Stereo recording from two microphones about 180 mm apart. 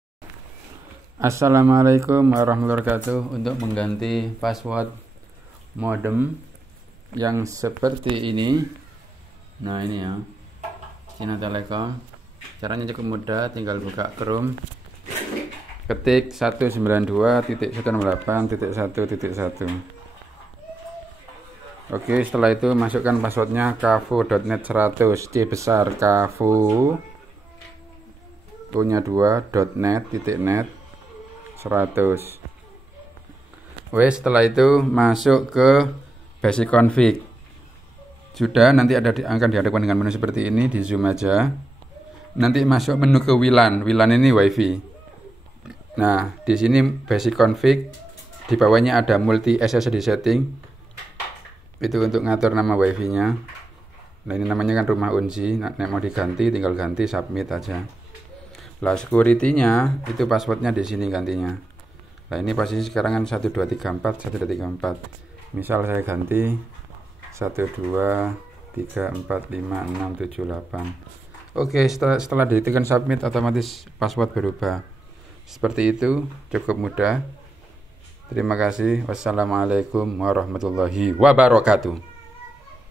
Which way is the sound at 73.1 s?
Centre (ahead or behind).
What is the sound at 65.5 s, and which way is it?
Speech, 10° right (ahead or behind).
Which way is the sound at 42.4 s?
Centre (ahead or behind).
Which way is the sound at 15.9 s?
Centre (ahead or behind).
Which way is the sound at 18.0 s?
10° right (ahead or behind).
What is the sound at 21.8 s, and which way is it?
Speech, 10° right (ahead or behind).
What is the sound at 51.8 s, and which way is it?
Speech, centre (ahead or behind).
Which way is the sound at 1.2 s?
15° right (ahead or behind).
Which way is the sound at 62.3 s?
Centre (ahead or behind).